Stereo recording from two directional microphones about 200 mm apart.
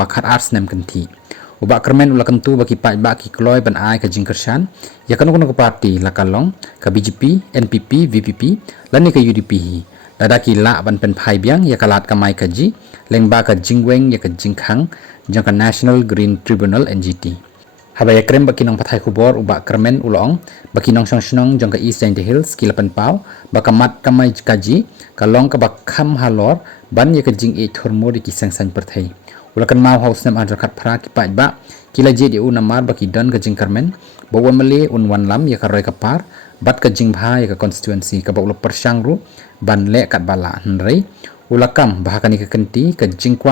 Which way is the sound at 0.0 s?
50° left (ahead or behind).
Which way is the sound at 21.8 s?
45° left (ahead or behind).